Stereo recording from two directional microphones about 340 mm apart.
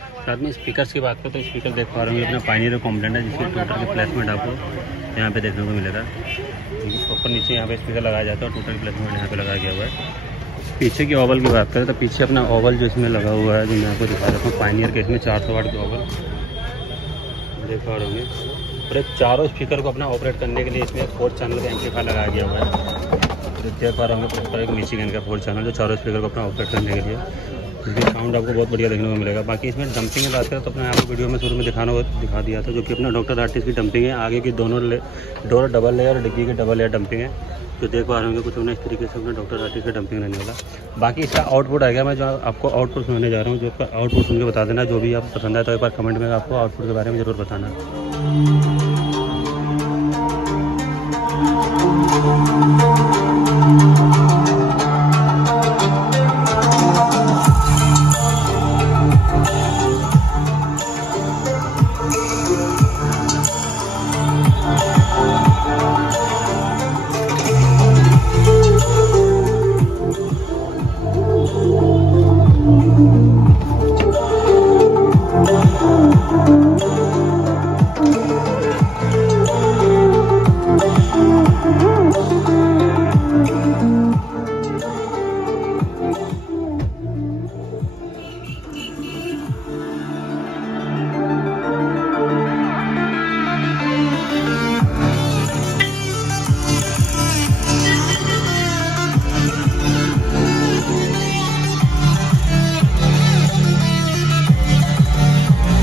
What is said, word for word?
साथ में स्पीकर्स की बात करें तो स्पीकर देख पा रहे हैं अपना पायनियर कंपोनेंट है, जिसकी टोटल रिप्लेसमेंट आपको यहाँ पे देखने को मिलेगा। ऊपर नीचे यहाँ पे स्पीकर लगाया जाता है और टोटल रिप्लेसमेंट यहाँ पे लगाया गया हुआ है। पीछे की ओवल की बात करें तो पीछे अपना ओवल जो इसमें लगा हुआ है, जो मैं आपको दिखा रहा हूँ पायनियर के, इसमें चार सौ वाट की ओवल देख पा रहे होंगे। और एक चारों स्पीकर को अपना ऑपरेट करने के लिए इसमें फोर चैनल का एम्पलीफायर लगाया गया हुआ है। तो देख पा रहे होंगे प्रॉपर एक मिशिगन का फोर चैनल जो चारों स्पीकर को अपना ऑपरेट करने के लिए, जिसकी साउंड आपको बहुत बढ़िया देखने को मिलेगा। बाकी इसमें डंपिंग की बात करें तो अपने आपको वीडियो में शुरू में दिखाना दिखा दिया था, जो कि अपना डॉक्टर आर्टिस्ट की डंपिंग है। आगे की दोनों डोर डबल लेयर और डिग्गी की डबल लेयर डंपिंग है, जो देख पा रहे होंगे कुछ अपने इस तरीके से अपना डॉक्टर आर्टिस्ट का डंपिंग रहने वाला। बाकी इसका आउटपुट आएगा, मैं जो आपको आउटपुट सुनाने जा रहा हूँ, जो आपका आउटपुट सुन के बता देना। जो भी आप पसंद आए तो एक बार कमेंट में आपको आउटपुट के बारे में ज़रूर बताना।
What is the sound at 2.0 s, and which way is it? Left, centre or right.
Speech, centre.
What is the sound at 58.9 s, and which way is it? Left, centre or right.
Music, centre.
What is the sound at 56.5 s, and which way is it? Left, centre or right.
Music, centre.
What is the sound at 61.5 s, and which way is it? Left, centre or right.
Music, centre.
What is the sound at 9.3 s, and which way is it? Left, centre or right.
Speech, right.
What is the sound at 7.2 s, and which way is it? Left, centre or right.
Speech, centre.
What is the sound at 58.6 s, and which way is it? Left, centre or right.
Music, centre.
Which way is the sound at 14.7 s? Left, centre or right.
Centre.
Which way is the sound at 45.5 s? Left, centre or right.
Centre.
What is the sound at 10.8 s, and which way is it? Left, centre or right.
Speech, centre.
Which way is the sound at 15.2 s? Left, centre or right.
Centre.